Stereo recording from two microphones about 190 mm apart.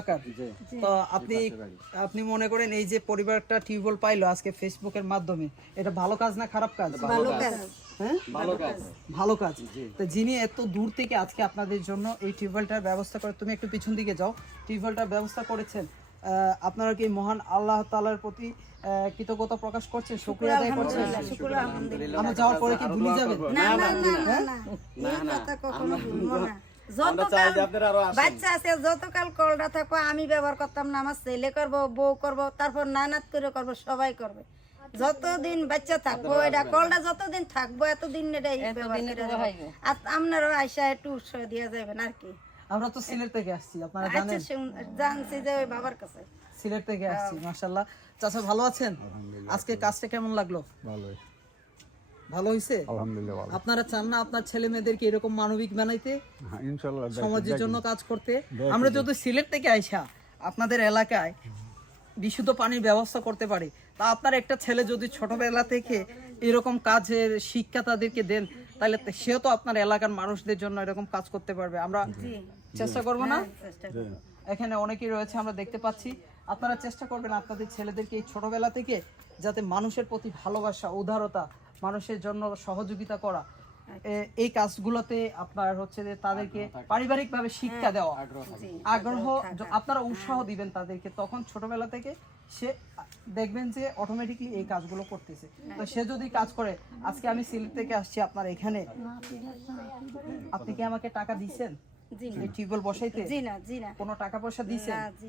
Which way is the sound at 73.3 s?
10° left (ahead or behind).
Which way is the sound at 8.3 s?
15° left (ahead or behind).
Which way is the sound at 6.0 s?
10° right (ahead or behind).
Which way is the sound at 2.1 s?
55° right (ahead or behind).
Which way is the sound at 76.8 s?
20° right (ahead or behind).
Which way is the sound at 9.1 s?
5° right (ahead or behind).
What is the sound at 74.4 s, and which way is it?
Speech, centre (ahead or behind).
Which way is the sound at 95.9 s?
10° right (ahead or behind).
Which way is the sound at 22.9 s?
5° left (ahead or behind).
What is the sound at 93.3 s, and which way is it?
A woman's voice, 15° right (ahead or behind).